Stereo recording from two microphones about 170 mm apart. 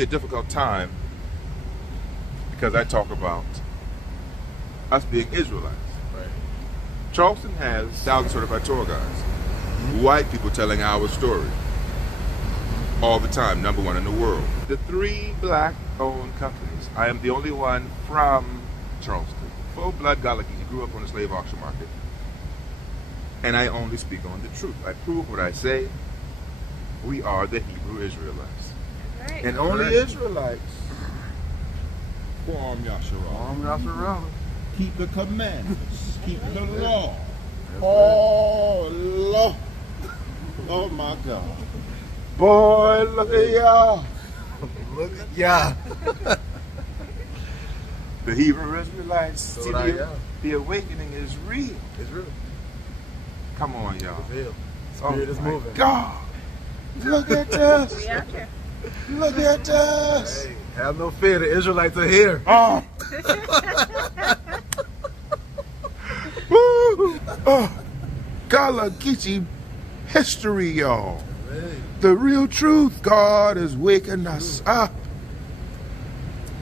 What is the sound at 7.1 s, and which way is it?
Speech, 10° right (ahead or behind).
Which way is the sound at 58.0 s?
5° left (ahead or behind).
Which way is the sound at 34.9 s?
40° right (ahead or behind).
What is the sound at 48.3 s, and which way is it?
Speech, 15° right (ahead or behind).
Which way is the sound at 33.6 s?
5° left (ahead or behind).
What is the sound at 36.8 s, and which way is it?
Speech, 40° right (ahead or behind).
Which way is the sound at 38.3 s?
40° right (ahead or behind).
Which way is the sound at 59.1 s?
20° right (ahead or behind).